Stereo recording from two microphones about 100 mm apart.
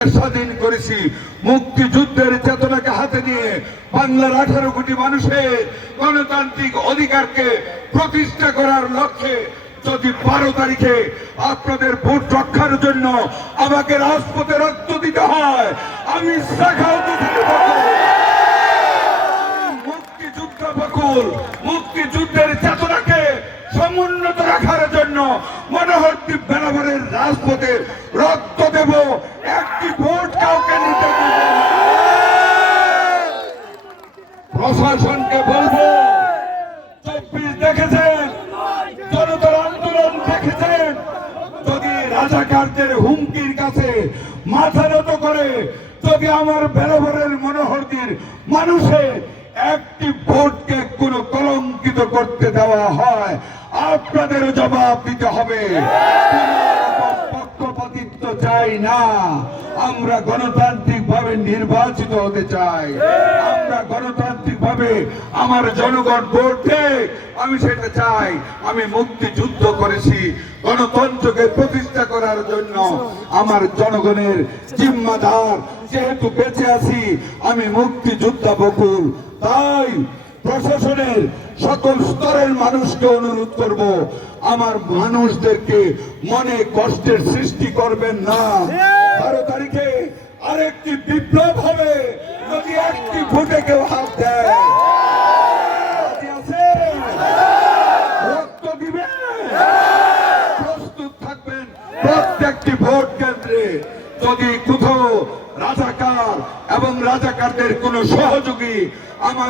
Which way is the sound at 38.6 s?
15° right (ahead or behind).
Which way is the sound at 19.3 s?
50° left (ahead or behind).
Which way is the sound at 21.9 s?
20° right (ahead or behind).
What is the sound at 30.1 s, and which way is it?
Crowd, 35° right (ahead or behind).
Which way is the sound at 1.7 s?
35° right (ahead or behind).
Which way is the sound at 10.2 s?
35° right (ahead or behind).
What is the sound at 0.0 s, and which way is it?
A man's voice, 50° right (ahead or behind).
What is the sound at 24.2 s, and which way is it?
Crowd, 20° right (ahead or behind).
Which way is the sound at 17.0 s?
Centre (ahead or behind).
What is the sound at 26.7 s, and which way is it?
Dog, 30° right (ahead or behind).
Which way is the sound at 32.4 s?
5° left (ahead or behind).